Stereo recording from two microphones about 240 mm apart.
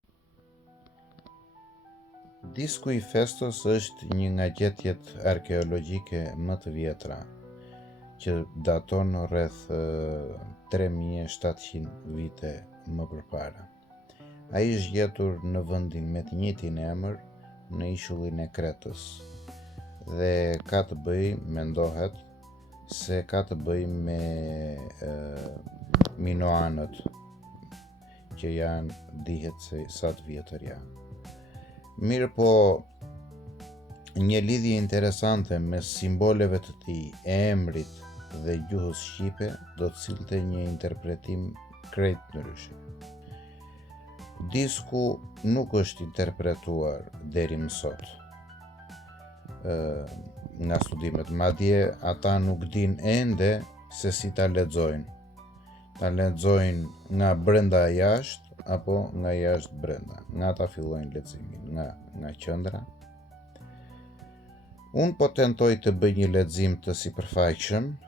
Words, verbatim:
Disku i Festos është një nga gjetjet arkeologjike më të vjetra, që daton rreth tre mijë e shtatëqind vite më përpara. Ai është gjetur në vendin me të njëjtin emër në ishullin e Kretës dhe ka të bëjë, mendohet, se ka të bëjë me e, minoanët, që janë dihet se sa të vjetër janë. Mirë po, një lidhje interesante mes simboleve të tij, e emrit dhe gjuhës shqipe do të sillte një interpretim krejt ndryshe. Disku nuk është interpretuar deri më sot e, nga studimet, madje ata nuk dinë ende se si ta lexojnë. Ta lexojnë nga brenda jashtë apo nga jashtë brenda, nga ta fillojnë leximin, nga, nga qendra. Unë po tentoj të bëj një lexim të sipërfaqshëm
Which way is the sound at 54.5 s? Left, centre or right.
Left.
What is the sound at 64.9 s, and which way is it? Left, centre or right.
Speech, left.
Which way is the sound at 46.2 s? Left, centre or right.
Left.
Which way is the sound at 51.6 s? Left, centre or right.
Left.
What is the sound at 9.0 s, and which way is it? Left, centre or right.
Speech, left.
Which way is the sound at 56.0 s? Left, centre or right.
Left.